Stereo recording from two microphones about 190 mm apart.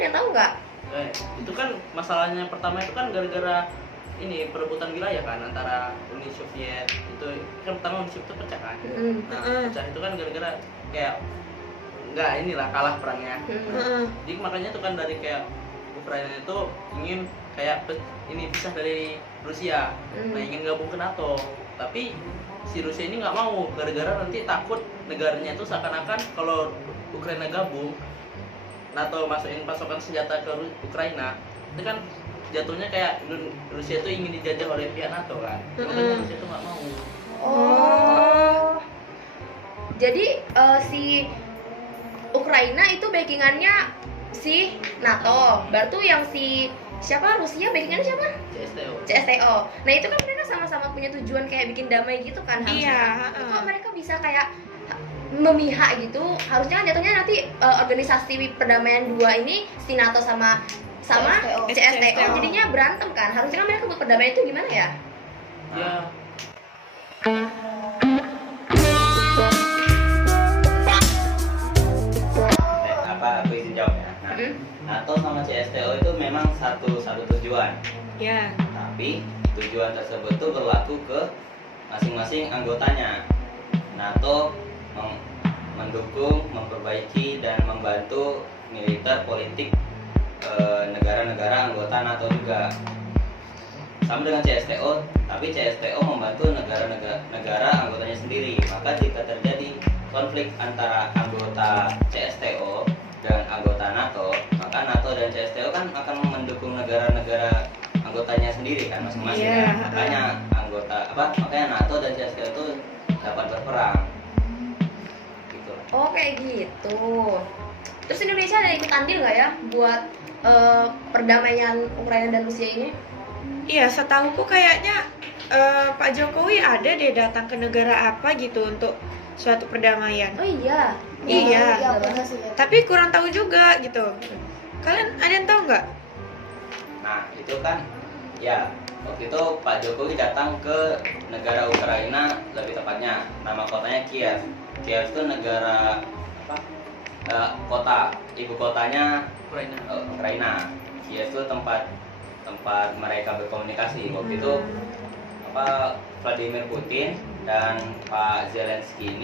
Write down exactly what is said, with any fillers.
Ya tahu nggak? Eh, itu kan masalahnya pertama itu kan gara-gara ini perebutan wilayah kan antara Uni Soviet itu kan pertama Uni Soviet itu pecah kan. Mm. Nah, mm. pecah itu kan gara-gara kayak enggak inilah kalah perangnya. Mm. Jadi makanya itu kan dari kayak Ukraina itu ingin kayak ini pisah dari Rusia. Mm. Nah, ingin gabung ke NATO. Tapi si Rusia ini nggak mau gara-gara nanti takut negaranya itu seakan-akan kalau Ukraina gabung NATO masukin pasokan senjata ke Ukraina itu kan jatuhnya kayak Rusia itu ingin dijajah oleh pihak NATO kan. Mm-hmm. Makanya Rusia itu nggak mau. Oh. Jadi uh, si Ukraina itu backingannya si NATO. Baru yang si siapa Rusia backingannya siapa? C S T O. C S T O. Nah itu kan mereka sama-sama punya tujuan kayak bikin damai gitu kan. Iya. Uh. Kok mereka bisa kayak memihak gitu? Harusnya kan jatuhnya nanti uh, organisasi perdamaian dua ini si NATO sama sama C S T O jadinya berantem kan. Harusnya kan mereka buat perdamaian itu gimana ya? Ya. Eh, apa aku izin jawab ya? Nah, hmm? NATO sama C S T O itu memang satu satu tujuan. Ya. Tapi tujuan tersebut tuh berlaku ke masing-masing anggotanya. NATO mendukung, memperbaiki dan membantu militer politik e, negara-negara anggota NATO juga. Sama dengan C S T O, tapi C S T O membantu negara-negara negara anggotanya sendiri. Maka jika terjadi konflik antara anggota C S T O dan anggota NATO, maka NATO dan C S T O kan akan mendukung negara-negara anggotanya sendiri kan masing-masing. Yeah. Makanya anggota apa? Makanya NATO dan C S T O itu dapat berperang. Oh kayak gitu. Terus Indonesia ada ikut andil nggak ya buat uh, perdamaian Ukraina dan Rusia ini? Iya, setahuku kayaknya uh, Pak Jokowi ada deh datang ke negara apa gitu untuk suatu perdamaian. Oh iya. Iya. Ya, ya, ya. Tapi kurang tahu juga gitu. Kalian ada yang tahu nggak? Nah itu kan, ya waktu itu Pak Jokowi datang ke negara Ukraina, lebih tepatnya nama kotanya Kiev. Kiev itu negara apa? Uh, kota, ibu kotanya Ukraina. Uh, Ukraina. Kiev itu tempat tempat mereka berkomunikasi. Waktu itu apa Vladimir Putin dan Pak Zelensky ini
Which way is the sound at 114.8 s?
Centre (ahead or behind).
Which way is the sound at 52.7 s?
55° left (ahead or behind).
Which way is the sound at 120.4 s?
55° right (ahead or behind).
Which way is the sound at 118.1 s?
60° right (ahead or behind).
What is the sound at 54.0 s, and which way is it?
A woman's voice, 55° right (ahead or behind).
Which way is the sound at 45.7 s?
55° right (ahead or behind).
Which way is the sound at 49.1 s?
55° right (ahead or behind).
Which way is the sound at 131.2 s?
55° left (ahead or behind).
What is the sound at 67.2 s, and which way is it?
Music, centre (ahead or behind).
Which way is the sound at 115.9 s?
60° right (ahead or behind).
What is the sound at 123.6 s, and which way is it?
A woman's voice, 55° left (ahead or behind).